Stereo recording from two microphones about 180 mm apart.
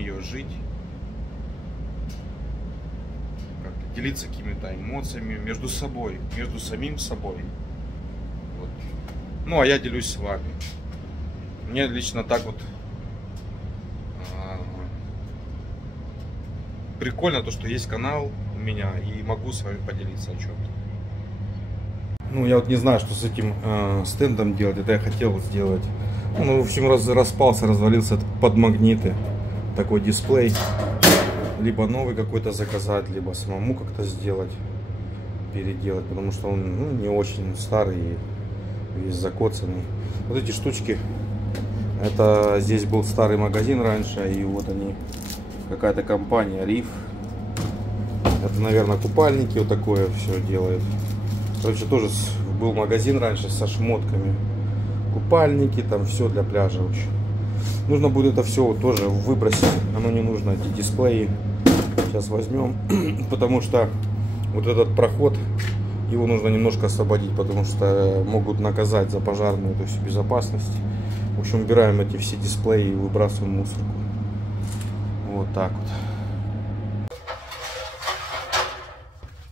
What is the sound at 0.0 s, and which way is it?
Vehicle, 5° right (ahead or behind).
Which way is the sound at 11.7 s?
5° right (ahead or behind).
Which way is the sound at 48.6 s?
15° right (ahead or behind).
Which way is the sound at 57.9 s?
15° right (ahead or behind).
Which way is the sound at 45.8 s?
5° right (ahead or behind).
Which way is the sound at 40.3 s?
15° right (ahead or behind).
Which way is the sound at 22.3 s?
15° right (ahead or behind).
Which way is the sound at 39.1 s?
20° right (ahead or behind).